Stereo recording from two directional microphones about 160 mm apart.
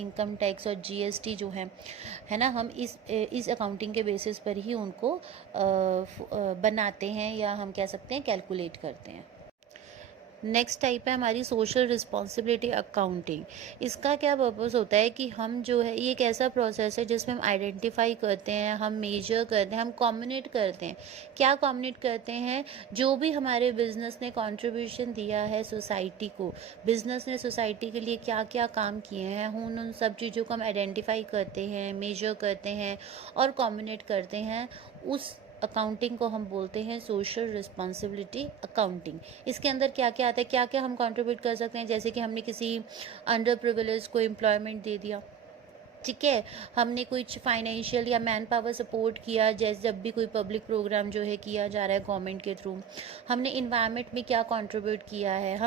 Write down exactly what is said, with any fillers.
Income tax और GST जो है है ना, हम इस इस अकाउंटिंग के बेसिस पर ही उनको बनाते हैं या हम कह सकते हैं कैलकुलेट करते हैं। नेक्स्ट टाइप है हमारी सोशल रिस्पॉन्सिबिलिटी अकाउंटिंग। इसका क्या पर्पस होता है कि हम जो है ये एक ऐसा प्रोसेस है जिसमें हम आइडेंटिफाई करते हैं, हम मेजर करते हैं, हम कम्युनिकेट करते हैं। क्या कम्युनिकेट करते हैं? जो भी हमारे बिजनेस ने कंट्रीब्यूशन दिया है सोसाइटी को, बिजनेस ने सोसाइटी के लिए क्या क्या काम किए हैं, उन उन सब चीज़ों को हम आइडेंटिफाई करते हैं, मेजर करते हैं और कम्युनिकेट करते हैं। उस अकाउंटिंग को हम बोलते हैं सोशल रिस्पॉन्सिबिलिटी अकाउंटिंग। इसके अंदर क्या क्या आता है, क्या क्या हम कंट्रीब्यूट कर सकते हैं, जैसे कि हमने किसी अंडर प्रिविलेज को एम्प्लॉयमेंट दे दिया, ठीक है, हमने कुछ फाइनेंशियल या मैन पावर सपोर्ट किया, जैसे जब भी कोई पब्लिक प्रोग्राम जो है किया जा रहा है गवर्नमेंट के थ्रू, हमने इन्वायरमेंट में क्या कंट्रीब्यूट किया है, हम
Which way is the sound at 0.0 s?
40° right (ahead or behind).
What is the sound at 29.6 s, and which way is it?
A woman's voice, 30° right (ahead or behind).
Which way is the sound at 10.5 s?
45° right (ahead or behind).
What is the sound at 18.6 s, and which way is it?
A woman's voice, 45° right (ahead or behind).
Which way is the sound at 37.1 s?
35° right (ahead or behind).